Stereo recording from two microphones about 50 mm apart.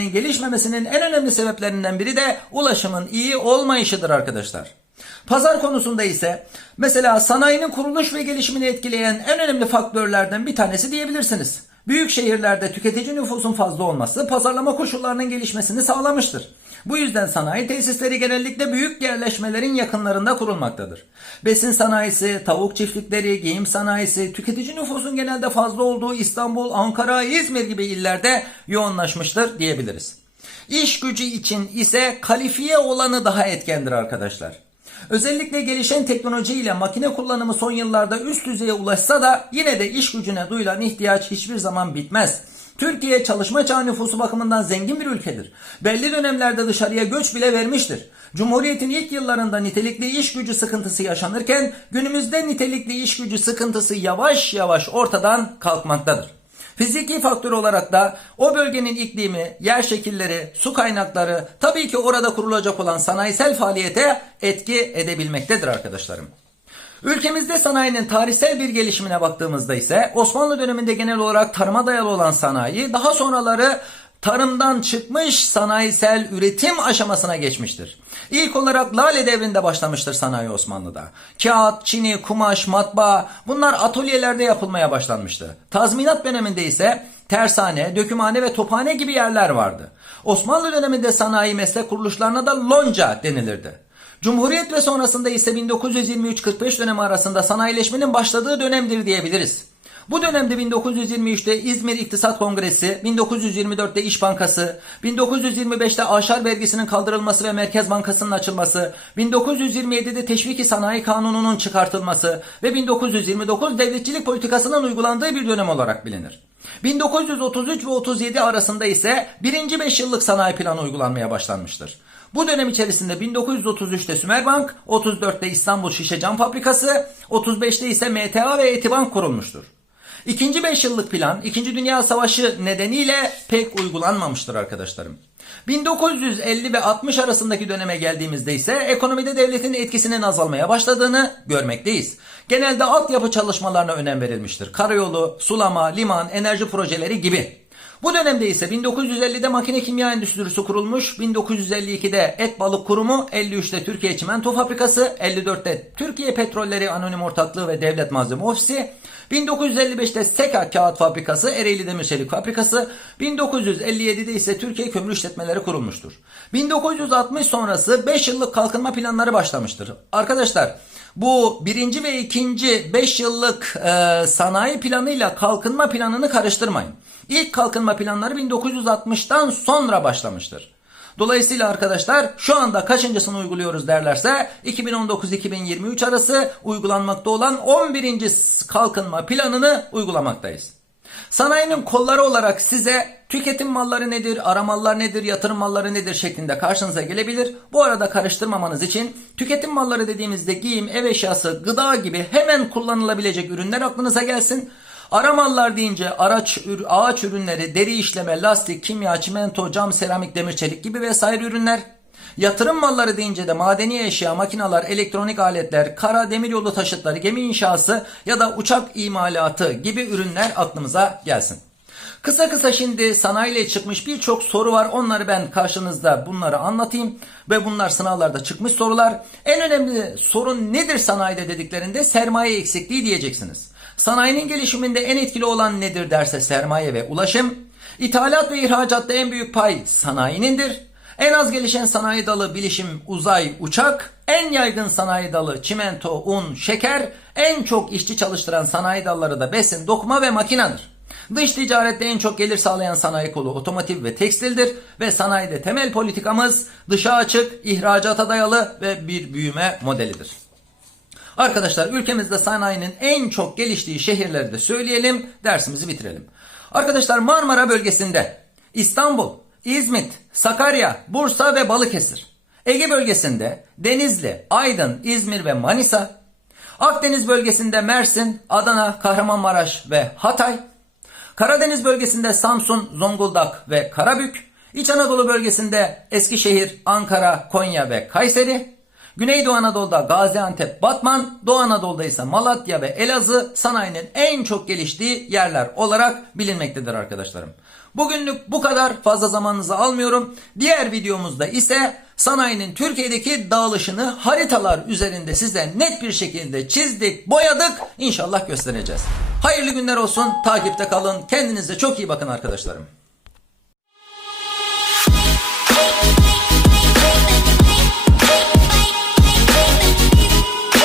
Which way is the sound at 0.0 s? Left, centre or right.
Left.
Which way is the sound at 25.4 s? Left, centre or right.
Left.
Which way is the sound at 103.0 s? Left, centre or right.
Centre.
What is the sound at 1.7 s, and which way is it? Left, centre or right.
A man's voice, centre.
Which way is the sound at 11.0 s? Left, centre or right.
Left.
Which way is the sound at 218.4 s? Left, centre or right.
Centre.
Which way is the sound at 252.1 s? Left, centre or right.
Right.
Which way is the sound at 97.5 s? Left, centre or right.
Centre.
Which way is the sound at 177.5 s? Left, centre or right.
Right.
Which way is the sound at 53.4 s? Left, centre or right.
Centre.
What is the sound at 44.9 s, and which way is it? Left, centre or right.
Speech, left.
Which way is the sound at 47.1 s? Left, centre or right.
Left.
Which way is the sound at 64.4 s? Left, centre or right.
Right.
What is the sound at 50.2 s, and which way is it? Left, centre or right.
Speech, left.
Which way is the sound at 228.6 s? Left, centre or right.
Right.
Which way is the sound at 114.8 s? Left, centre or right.
Right.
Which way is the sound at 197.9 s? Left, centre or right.
Right.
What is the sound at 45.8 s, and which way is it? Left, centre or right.
Speech, left.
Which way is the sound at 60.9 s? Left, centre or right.
Centre.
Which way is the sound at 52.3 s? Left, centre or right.
Left.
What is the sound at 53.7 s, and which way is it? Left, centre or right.
Speech, centre.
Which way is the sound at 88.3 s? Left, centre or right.
Right.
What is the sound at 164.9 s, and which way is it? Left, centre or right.
Speech, centre.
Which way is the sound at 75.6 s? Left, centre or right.
Right.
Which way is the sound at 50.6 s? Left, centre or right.
Left.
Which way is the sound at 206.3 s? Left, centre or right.
Right.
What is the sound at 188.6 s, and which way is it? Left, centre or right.
A man's voice, right.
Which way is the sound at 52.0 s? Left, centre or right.
Left.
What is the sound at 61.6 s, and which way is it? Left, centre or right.
Speech, centre.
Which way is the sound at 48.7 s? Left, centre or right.
Left.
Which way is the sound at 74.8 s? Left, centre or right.
Centre.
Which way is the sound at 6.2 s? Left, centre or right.
Centre.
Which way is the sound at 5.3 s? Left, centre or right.
Centre.